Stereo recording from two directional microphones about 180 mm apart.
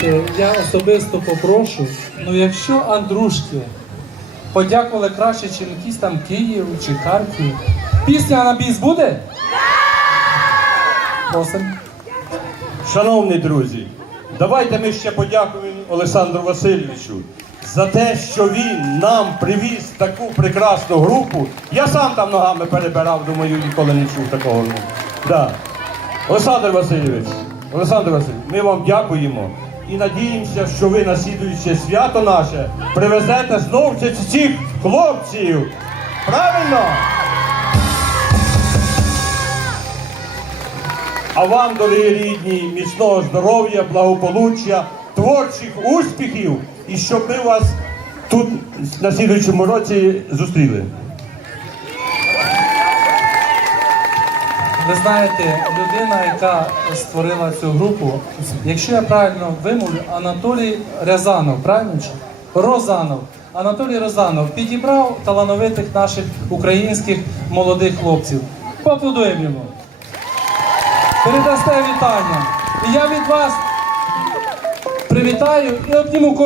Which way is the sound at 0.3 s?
55° left (ahead or behind).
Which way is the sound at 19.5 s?
15° right (ahead or behind).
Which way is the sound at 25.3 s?
15° right (ahead or behind).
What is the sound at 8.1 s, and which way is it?
A man's voice, 15° right (ahead or behind).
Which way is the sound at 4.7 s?
15° right (ahead or behind).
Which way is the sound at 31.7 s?
15° right (ahead or behind).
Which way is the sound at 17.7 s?
15° right (ahead or behind).